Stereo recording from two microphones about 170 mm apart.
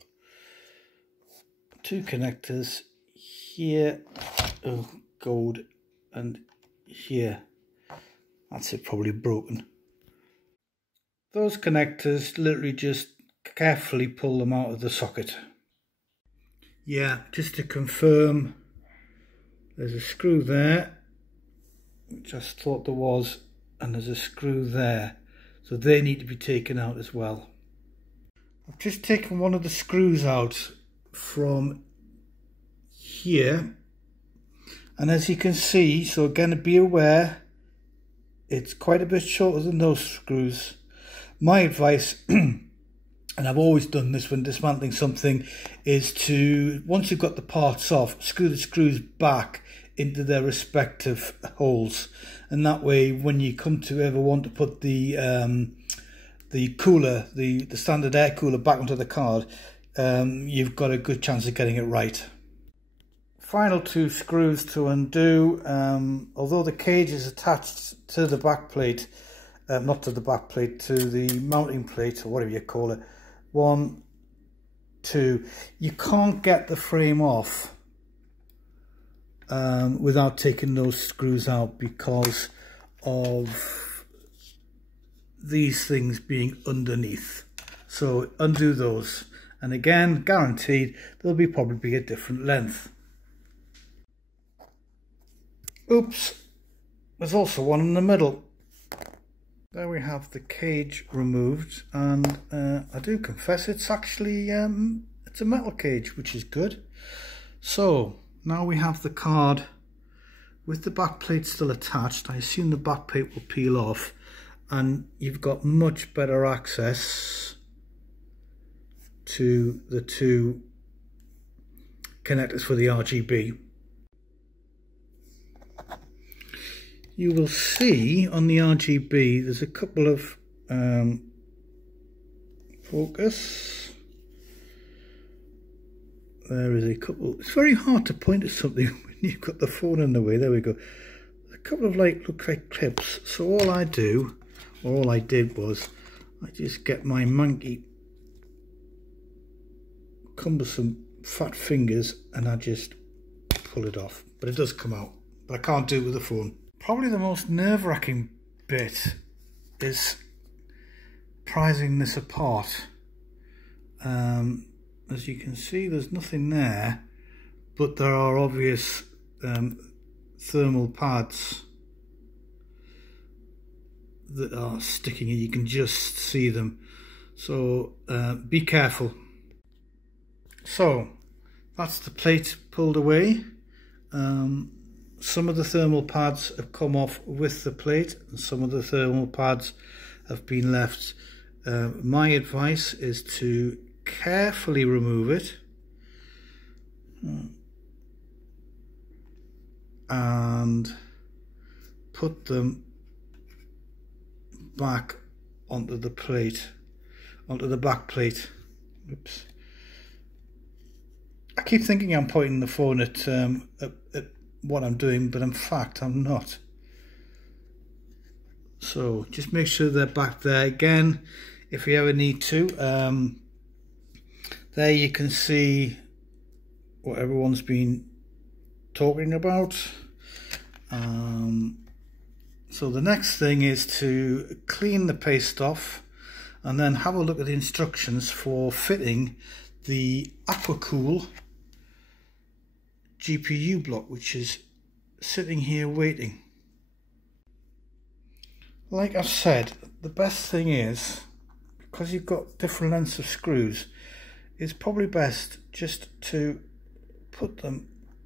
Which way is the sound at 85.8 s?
15° left (ahead or behind).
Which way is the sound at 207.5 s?
5° right (ahead or behind).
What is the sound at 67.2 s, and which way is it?
Speech, 85° left.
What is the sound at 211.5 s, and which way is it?
Speech, 15° right (ahead or behind).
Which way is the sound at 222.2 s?
35° right (ahead or behind).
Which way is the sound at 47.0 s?
5° right (ahead or behind).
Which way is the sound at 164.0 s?
20° right (ahead or behind).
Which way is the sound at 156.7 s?
20° right (ahead or behind).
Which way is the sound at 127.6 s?
5° left (ahead or behind).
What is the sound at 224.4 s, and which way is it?
Speech, 15° right (ahead or behind).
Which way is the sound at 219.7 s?
30° right (ahead or behind).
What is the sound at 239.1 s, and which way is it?
Speech, 25° right (ahead or behind).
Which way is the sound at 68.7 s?
25° left (ahead or behind).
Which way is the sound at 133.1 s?
5° left (ahead or behind).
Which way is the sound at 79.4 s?
25° left (ahead or behind).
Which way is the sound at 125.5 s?
15° left (ahead or behind).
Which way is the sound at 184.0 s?
25° right (ahead or behind).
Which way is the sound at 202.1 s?
30° right (ahead or behind).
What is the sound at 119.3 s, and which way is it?
Speech, 10° right (ahead or behind).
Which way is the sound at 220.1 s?
30° right (ahead or behind).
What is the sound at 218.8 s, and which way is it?
Speech, 10° right (ahead or behind).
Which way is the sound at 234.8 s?
20° right (ahead or behind).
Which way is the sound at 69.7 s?
15° left (ahead or behind).